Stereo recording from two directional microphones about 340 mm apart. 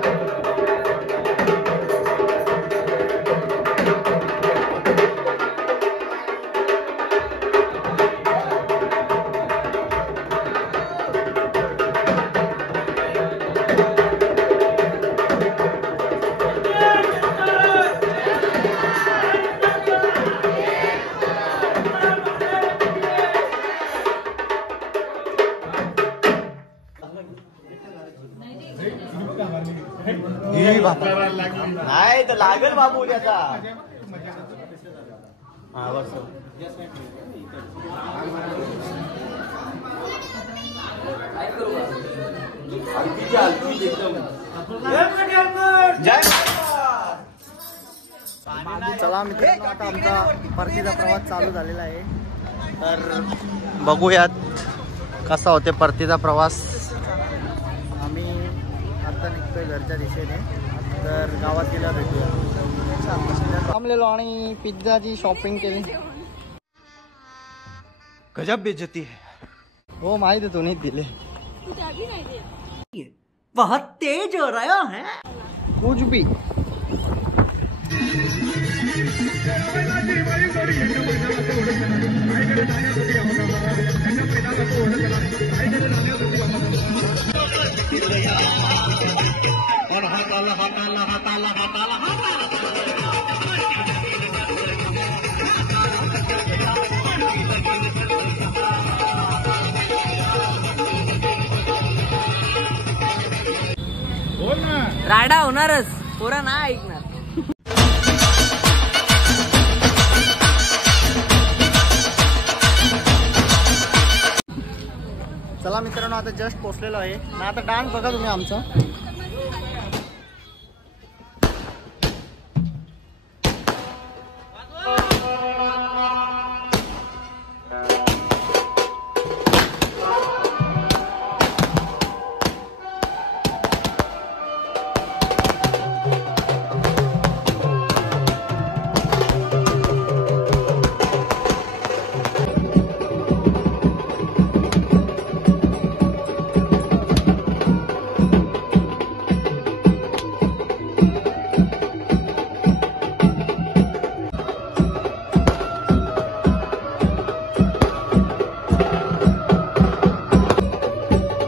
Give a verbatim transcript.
नाही तर लागेल बाबू त्याचा हा बस चला मित्रांनो आता आमचा परतीचा प्रवास चालू झालेला आहे तर बघूयात कसा होते परतीचा प्रवास। आम्ही आता निघतोय घरच्या दिशेने तर गावात गेला भेटूया थांबलेलो आणि पिझ्झाची शॉपिंग केली। गजब बेइज्जती है हो माहिती आहे तूने दिले बहुत तेज हो रहा है कुछ भी राडा होणारच पोरा ना ऐकणार। चला मित्रांनो आता जस्ट पोहोचलेलो आहे ना आता डान्स बघा तुम्ही आमचा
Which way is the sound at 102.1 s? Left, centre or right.
Left.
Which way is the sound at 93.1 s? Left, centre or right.
Centre.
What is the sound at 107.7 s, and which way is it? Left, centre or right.
Music, centre.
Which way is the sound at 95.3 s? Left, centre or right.
Left.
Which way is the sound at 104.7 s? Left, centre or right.
Centre.